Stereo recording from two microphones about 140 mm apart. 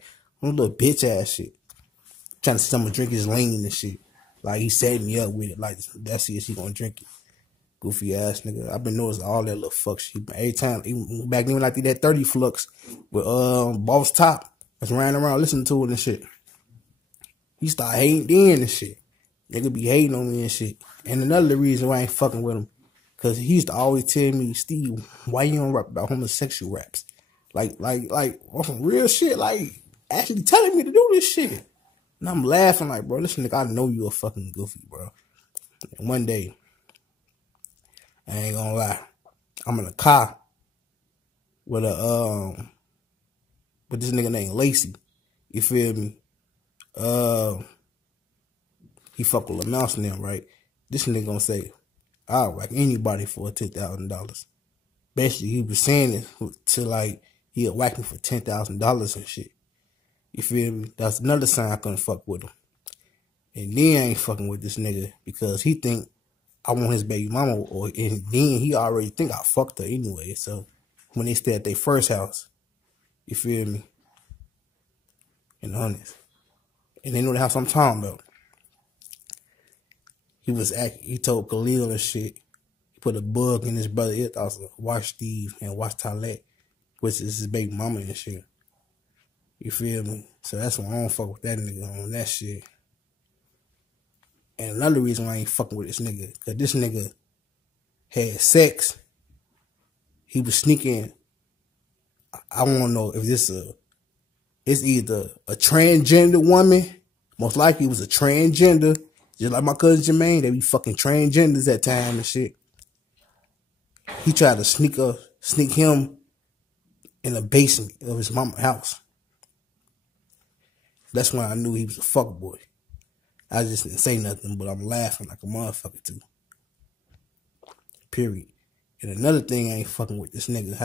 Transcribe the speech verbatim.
Some little bitch ass shit. Trying to see someone drink his lean and shit. Like, he set me up with it. Like, that's it, he gonna drink it. Goofy ass nigga. I've been noticing all that little fuck shit. Every time, even back then, like that thirty flux with um Boss Top. I was running around listening to it and shit. He started hating then and shit. Nigga be hating on me and shit. And another reason why I ain't fucking with him, cause he used to always tell me, Steve, why you don't rap about homosexual raps? Like, like, like, on some real shit, like, actually telling me to do this shit. And I'm laughing like, bro, listen, nigga, I know you a fucking goofy, bro. And one day, I ain't gonna lie, I'm in a car with a, um, with this nigga named Lacey. You feel me? Uh, he fuck with LaMouse now, right? This nigga gonna say, I'll whack anybody for ten thousand dollars. Basically, he was saying it to like, he'll whack me for ten thousand dollars and shit. You feel me? That's another sign I couldn't fuck with him. And then I ain't fucking with this nigga because he think I want his baby mama, or and then he already think I fucked her anyway. So when they stay at their first house, you feel me? And honest. And they know the house I'm talking about. He was acting, he told Khalil and shit. He put a bug in his brother's ear. I was like, watch Steve and watch Talette, which is his baby mama and shit. You feel me? So that's why I don't fuck with that nigga on that shit. And another reason why I ain't fucking with this nigga, cause this nigga had sex. He was sneaking. I want to know if this a, it's either a transgender woman. Most likely it was a transgender. Just like my cousin Jermaine, they be fucking transgenders at time and shit. He tried to sneak a, sneak him in the basement of his mama's house. That's when I knew he was a fuckboy. I just didn't say nothing, but I'm laughing like a motherfucker too. Period. And another thing I ain't fucking with this nigga.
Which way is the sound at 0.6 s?
30° left (ahead or behind).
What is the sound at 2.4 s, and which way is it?
Speech, 25° left (ahead or behind).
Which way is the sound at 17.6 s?
30° left (ahead or behind).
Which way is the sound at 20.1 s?
20° left (ahead or behind).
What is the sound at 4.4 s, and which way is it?
Speech, 35° left (ahead or behind).